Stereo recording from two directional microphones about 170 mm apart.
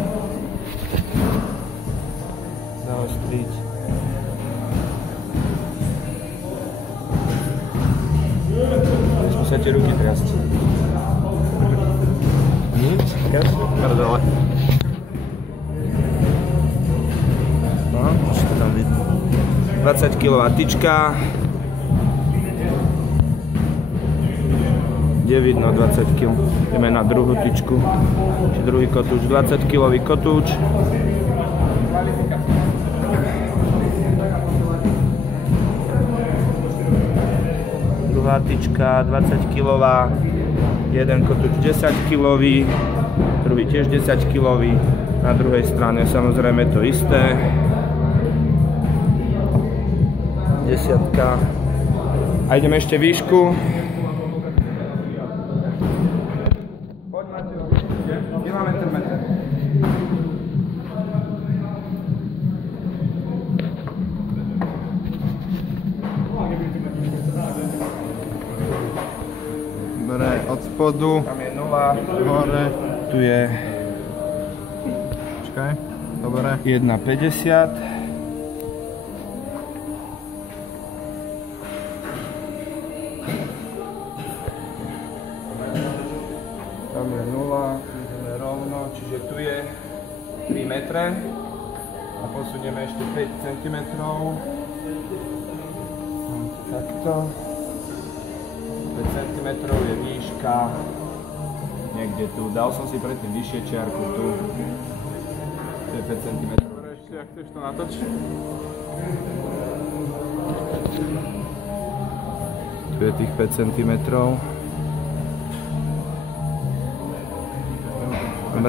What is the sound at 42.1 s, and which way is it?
Speech, 10° left (ahead or behind).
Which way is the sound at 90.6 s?
15° left (ahead or behind).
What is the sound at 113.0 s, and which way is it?
Speech, 30° left (ahead or behind).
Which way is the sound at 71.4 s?
10° left (ahead or behind).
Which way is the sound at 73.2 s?
35° left (ahead or behind).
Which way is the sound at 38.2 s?
5° left (ahead or behind).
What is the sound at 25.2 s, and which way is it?
Speech, 25° left (ahead or behind).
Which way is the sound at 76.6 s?
30° left (ahead or behind).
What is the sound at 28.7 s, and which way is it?
Speech, 15° left (ahead or behind).